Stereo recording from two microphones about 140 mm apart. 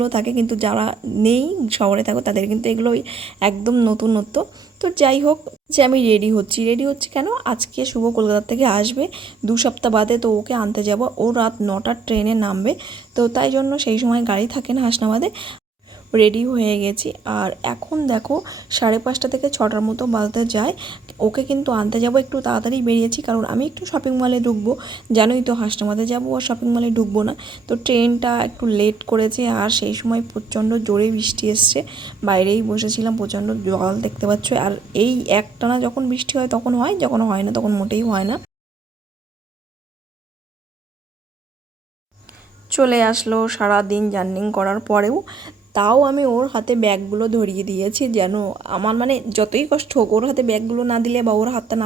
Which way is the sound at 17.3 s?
35° right (ahead or behind).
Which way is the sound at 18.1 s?
30° right (ahead or behind).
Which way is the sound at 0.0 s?
45° right (ahead or behind).